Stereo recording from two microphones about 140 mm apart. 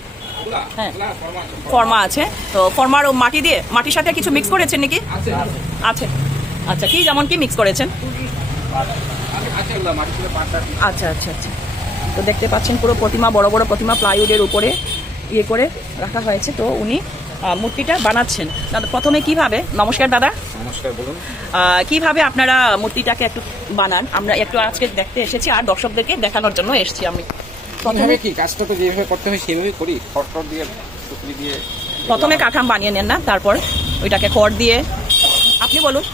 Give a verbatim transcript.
হ্যাঁ ফর্মা আছে, তো ফর্মার ও মাটি দিয়ে মাটির সাথে কিছু মিক্স করেছেন নাকি? আছে। আচ্ছা, কি যেমন কি মিক্স করেছেন? আচ্ছা আচ্ছা আচ্ছা তো দেখতে পাচ্ছেন পুরো প্রতিমা, বড় বড় প্রতিমা প্লাইউডের উপরে ইয়ে করে রাখা হয়েছে। তো উনি মূর্তিটা বানাচ্ছেন। দাদা প্রথমে কিভাবে, নমস্কার দাদা। নমস্কার, বলুন। কিভাবে আপনারা মূর্তিটাকে একটু বানান? আমরা একটু আজকে দেখতে এসেছি আর দর্শকদেরকে দেখানোর জন্য এসেছি। আমি প্রথমে কি কাজটা তো যেভাবে করতে হয় সেভাবেই করি, খড় দিয়ে সুতলি দিয়ে প্রথমে কাঠাম বানিয়ে নেন না, তারপর ওইটাকে খড় দিয়ে। আপনি বলুন।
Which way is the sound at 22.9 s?
15° left (ahead or behind).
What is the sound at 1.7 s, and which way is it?
Speech, centre (ahead or behind).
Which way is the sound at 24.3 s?
5° left (ahead or behind).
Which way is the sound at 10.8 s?
15° left (ahead or behind).